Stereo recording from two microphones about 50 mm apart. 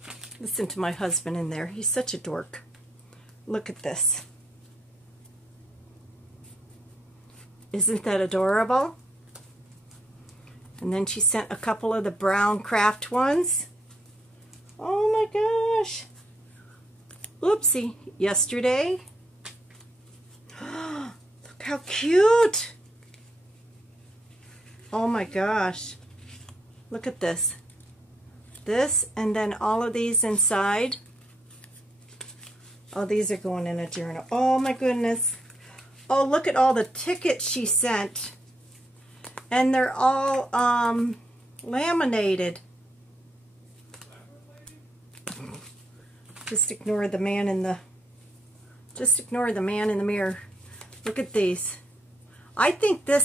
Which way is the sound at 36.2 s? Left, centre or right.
Centre.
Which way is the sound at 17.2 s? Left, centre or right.
Centre.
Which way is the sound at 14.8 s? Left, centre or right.
Centre.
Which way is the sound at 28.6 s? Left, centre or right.
Centre.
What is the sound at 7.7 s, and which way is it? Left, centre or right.
Speech, centre.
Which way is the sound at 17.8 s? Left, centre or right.
Centre.